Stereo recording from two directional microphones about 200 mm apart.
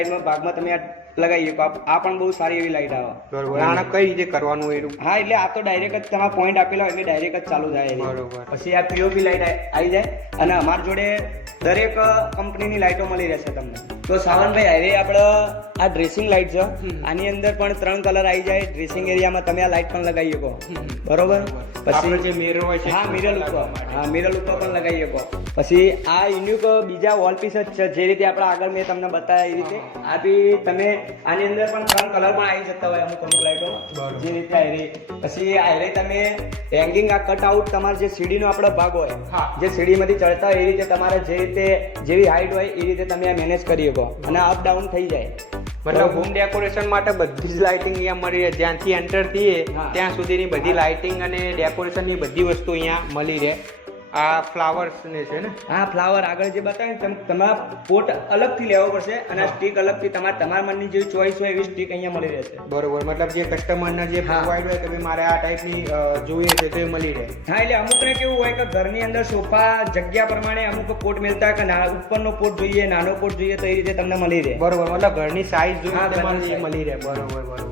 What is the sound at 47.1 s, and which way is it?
Music, 15° left (ahead or behind).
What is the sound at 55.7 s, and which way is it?
Speech, 55° left (ahead or behind).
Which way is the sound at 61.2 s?
40° left (ahead or behind).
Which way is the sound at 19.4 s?
40° left (ahead or behind).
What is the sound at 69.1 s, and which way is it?
Speech, 55° left (ahead or behind).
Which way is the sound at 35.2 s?
55° left (ahead or behind).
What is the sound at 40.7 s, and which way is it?
Speech, 45° left (ahead or behind).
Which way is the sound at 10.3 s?
45° left (ahead or behind).